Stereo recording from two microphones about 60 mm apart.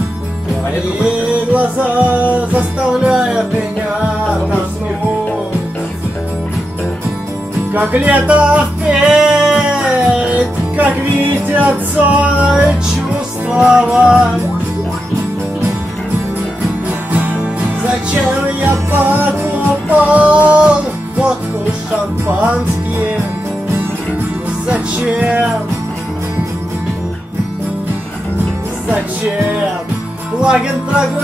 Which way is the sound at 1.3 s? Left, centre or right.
Right.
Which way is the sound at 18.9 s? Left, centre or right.
Right.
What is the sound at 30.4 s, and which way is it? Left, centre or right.
Music, centre.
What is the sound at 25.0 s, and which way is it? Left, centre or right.
Music, centre.